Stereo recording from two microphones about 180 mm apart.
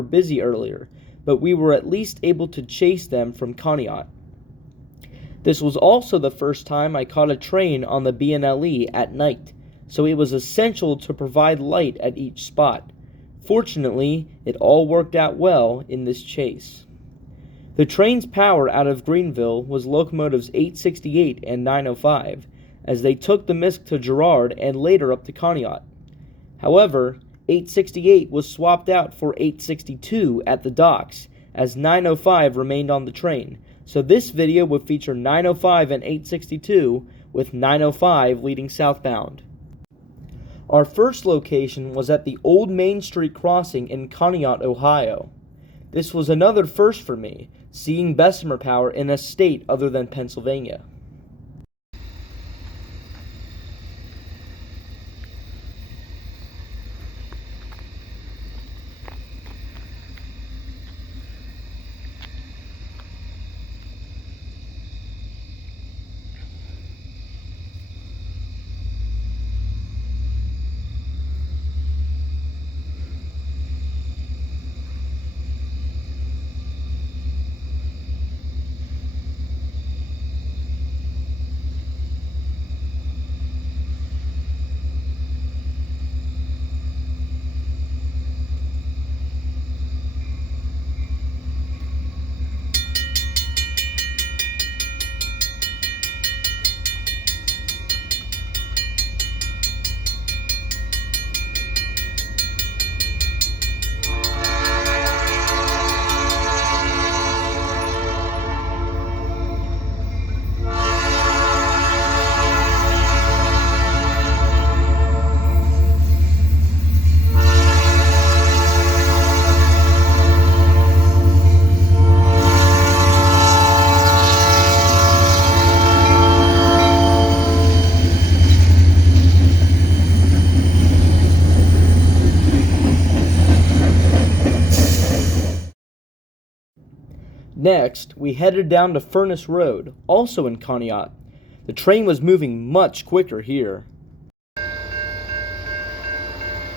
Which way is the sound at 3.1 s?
40° left (ahead or behind).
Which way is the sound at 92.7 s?
50° left (ahead or behind).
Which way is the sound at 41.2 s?
45° left (ahead or behind).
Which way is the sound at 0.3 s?
40° left (ahead or behind).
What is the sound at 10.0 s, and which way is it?
Speech, 30° left (ahead or behind).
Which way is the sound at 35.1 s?
40° left (ahead or behind).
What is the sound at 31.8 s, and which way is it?
Speech, 40° left (ahead or behind).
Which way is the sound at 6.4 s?
45° left (ahead or behind).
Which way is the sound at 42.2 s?
40° left (ahead or behind).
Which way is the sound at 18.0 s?
35° left (ahead or behind).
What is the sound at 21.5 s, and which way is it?
Speech, 35° left (ahead or behind).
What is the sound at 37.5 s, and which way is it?
Speech, 40° left (ahead or behind).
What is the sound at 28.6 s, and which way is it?
Speech, 40° left (ahead or behind).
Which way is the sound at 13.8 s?
40° left (ahead or behind).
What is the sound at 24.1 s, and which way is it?
Speech, 35° left (ahead or behind).